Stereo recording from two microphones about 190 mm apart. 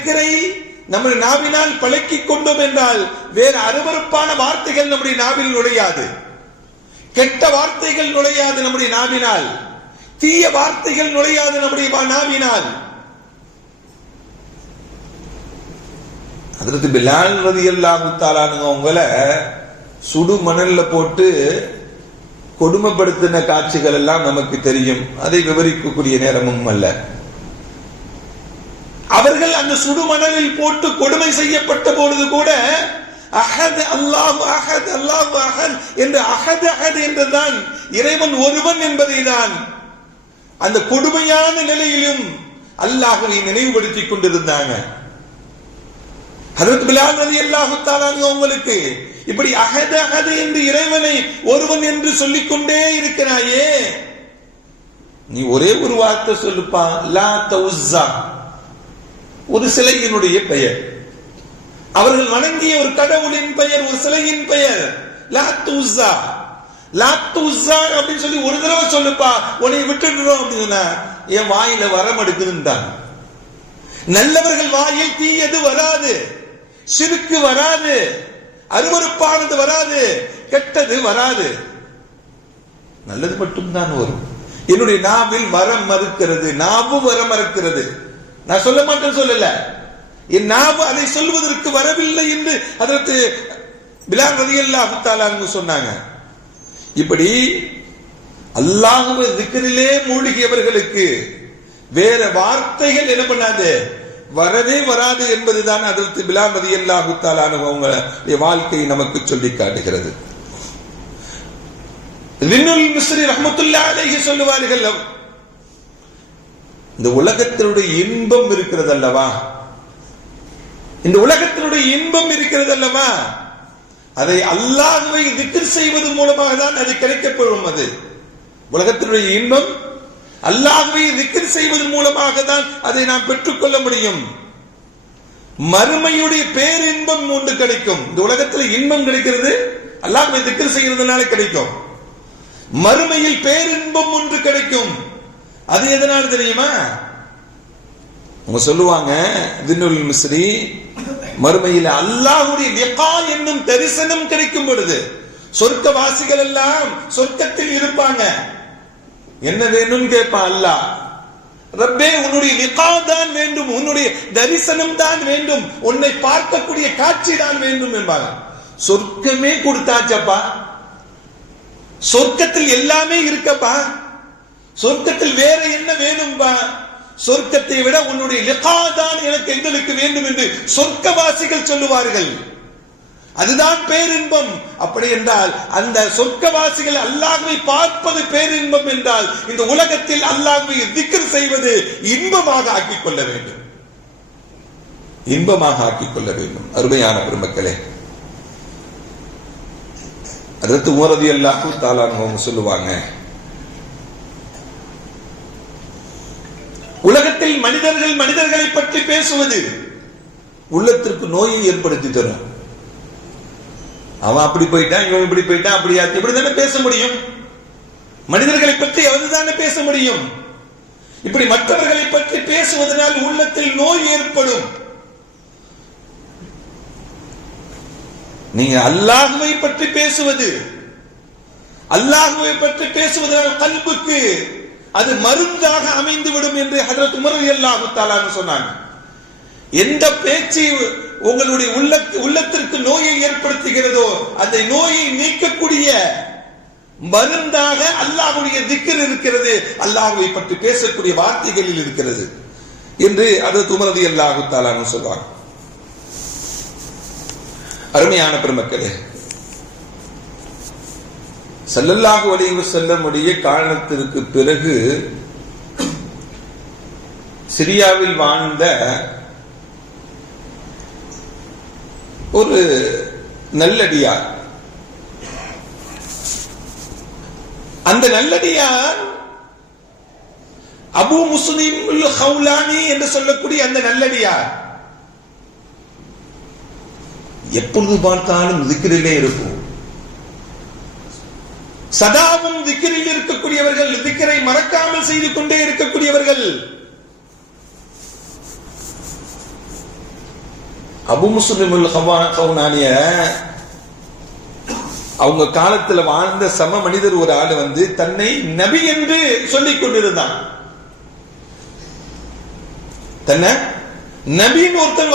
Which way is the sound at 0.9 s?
20° left (ahead or behind).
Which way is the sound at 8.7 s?
15° left (ahead or behind).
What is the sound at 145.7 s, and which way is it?
A man's voice, 30° left (ahead or behind).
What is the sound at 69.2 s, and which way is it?
A man's voice, 5° left (ahead or behind).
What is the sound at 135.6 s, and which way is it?
A man's voice, 15° left (ahead or behind).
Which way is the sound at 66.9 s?
15° left (ahead or behind).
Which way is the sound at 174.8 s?
20° left (ahead or behind).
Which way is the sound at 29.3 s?
Centre (ahead or behind).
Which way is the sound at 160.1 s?
15° left (ahead or behind).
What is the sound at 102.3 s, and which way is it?
A man's voice, 25° left (ahead or behind).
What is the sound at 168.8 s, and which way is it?
A man's voice, 15° left (ahead or behind).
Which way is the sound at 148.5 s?
20° left (ahead or behind).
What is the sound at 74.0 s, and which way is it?
A man's voice, 15° left (ahead or behind).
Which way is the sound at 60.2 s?
10° left (ahead or behind).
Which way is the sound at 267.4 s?
10° left (ahead or behind).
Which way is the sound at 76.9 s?
10° left (ahead or behind).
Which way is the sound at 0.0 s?
15° left (ahead or behind).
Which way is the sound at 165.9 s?
25° left (ahead or behind).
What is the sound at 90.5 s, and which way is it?
A man's voice, 15° left (ahead or behind).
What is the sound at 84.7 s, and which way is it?
A man's voice, 15° left (ahead or behind).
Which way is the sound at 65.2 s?
30° left (ahead or behind).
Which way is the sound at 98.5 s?
15° left (ahead or behind).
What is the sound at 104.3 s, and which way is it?
A man's voice, 25° left (ahead or behind).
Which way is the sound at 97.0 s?
15° left (ahead or behind).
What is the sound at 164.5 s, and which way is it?
A man's voice, 10° left (ahead or behind).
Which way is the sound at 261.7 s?
15° left (ahead or behind).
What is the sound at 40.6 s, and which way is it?
A man's voice, 15° left (ahead or behind).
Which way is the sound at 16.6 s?
10° left (ahead or behind).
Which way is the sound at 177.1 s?
25° left (ahead or behind).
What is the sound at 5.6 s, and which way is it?
A man's voice, 15° left (ahead or behind).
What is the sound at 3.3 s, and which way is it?
A man's voice, 10° left (ahead or behind).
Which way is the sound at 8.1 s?
25° left (ahead or behind).